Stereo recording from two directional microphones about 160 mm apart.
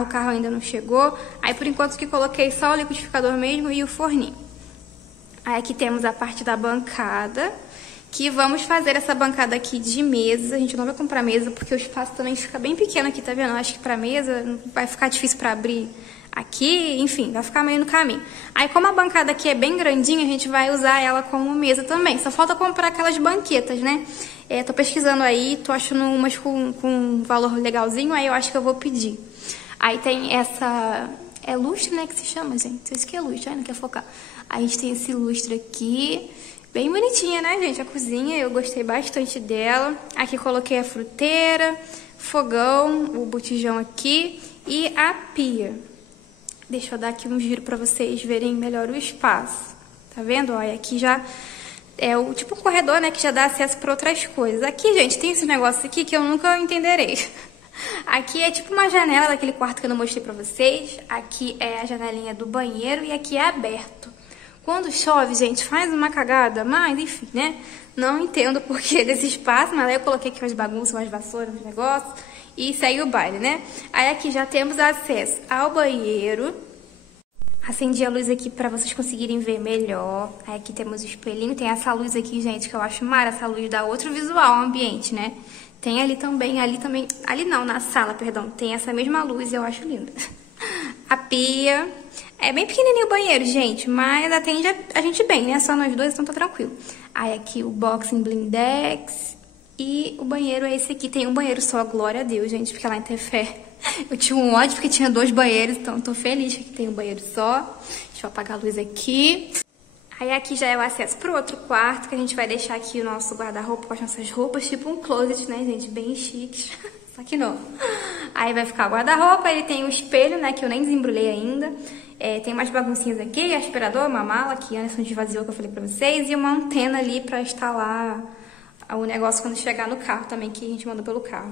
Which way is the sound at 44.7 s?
5° left (ahead or behind).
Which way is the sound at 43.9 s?
Centre (ahead or behind).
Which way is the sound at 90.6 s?
5° right (ahead or behind).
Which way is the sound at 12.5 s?
5° right (ahead or behind).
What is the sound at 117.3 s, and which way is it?
A woman's voice, 5° right (ahead or behind).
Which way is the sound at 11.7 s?
25° right (ahead or behind).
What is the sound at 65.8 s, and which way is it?
A woman's voice, 5° left (ahead or behind).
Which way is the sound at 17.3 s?
20° left (ahead or behind).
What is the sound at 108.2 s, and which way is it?
A woman's voice, 5° left (ahead or behind).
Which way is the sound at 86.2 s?
30° left (ahead or behind).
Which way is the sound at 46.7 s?
5° right (ahead or behind).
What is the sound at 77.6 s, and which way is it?
A woman's voice, centre (ahead or behind).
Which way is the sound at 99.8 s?
5° right (ahead or behind).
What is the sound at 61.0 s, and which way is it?
A woman's voice, 10° right (ahead or behind).